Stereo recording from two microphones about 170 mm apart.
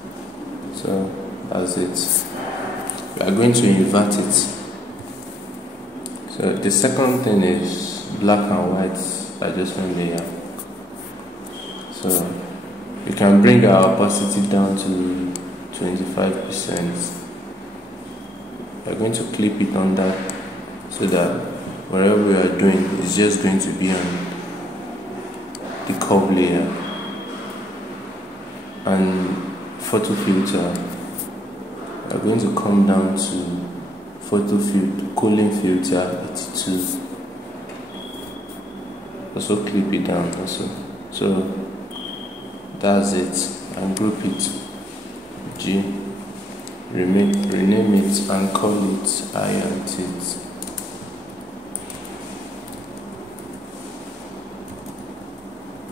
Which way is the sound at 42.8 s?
20° left (ahead or behind).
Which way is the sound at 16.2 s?
20° left (ahead or behind).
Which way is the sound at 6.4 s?
25° left (ahead or behind).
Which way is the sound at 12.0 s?
35° left (ahead or behind).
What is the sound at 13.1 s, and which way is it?
Speech, 20° left (ahead or behind).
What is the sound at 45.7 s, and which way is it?
A man's voice, 20° left (ahead or behind).